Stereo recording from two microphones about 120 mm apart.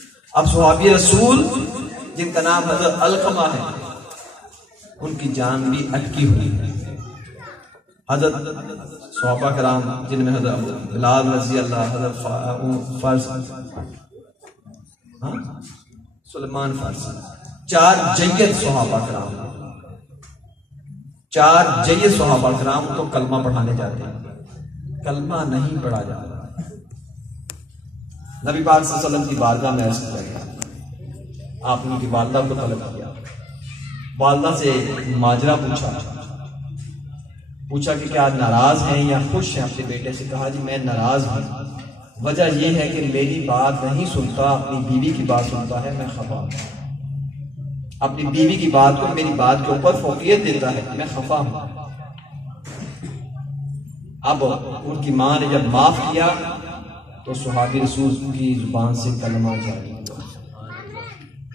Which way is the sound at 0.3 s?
55° right (ahead or behind).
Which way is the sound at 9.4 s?
55° right (ahead or behind).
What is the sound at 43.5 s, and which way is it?
A man's voice, 60° right (ahead or behind).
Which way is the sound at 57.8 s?
60° right (ahead or behind).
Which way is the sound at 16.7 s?
55° right (ahead or behind).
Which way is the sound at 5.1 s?
55° right (ahead or behind).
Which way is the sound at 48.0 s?
55° right (ahead or behind).